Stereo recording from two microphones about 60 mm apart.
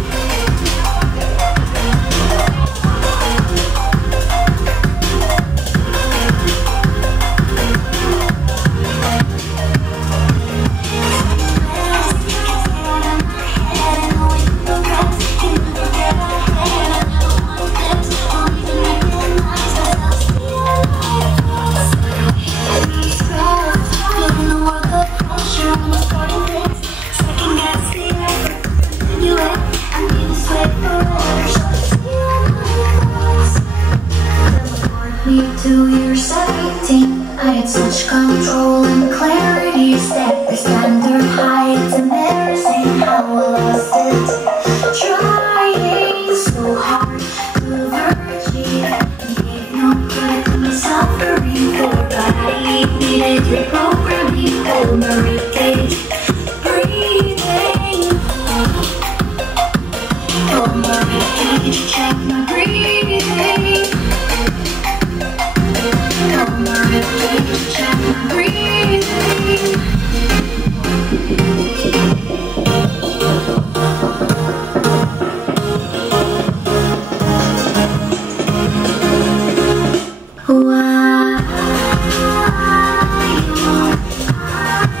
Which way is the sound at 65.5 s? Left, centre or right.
Centre.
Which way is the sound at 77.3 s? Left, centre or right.
Right.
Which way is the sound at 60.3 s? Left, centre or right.
Centre.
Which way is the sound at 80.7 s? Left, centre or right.
Left.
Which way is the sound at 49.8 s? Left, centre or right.
Left.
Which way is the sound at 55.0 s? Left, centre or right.
Right.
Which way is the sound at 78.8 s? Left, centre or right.
Left.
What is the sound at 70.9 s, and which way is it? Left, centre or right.
Music, centre.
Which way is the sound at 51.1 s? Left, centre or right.
Centre.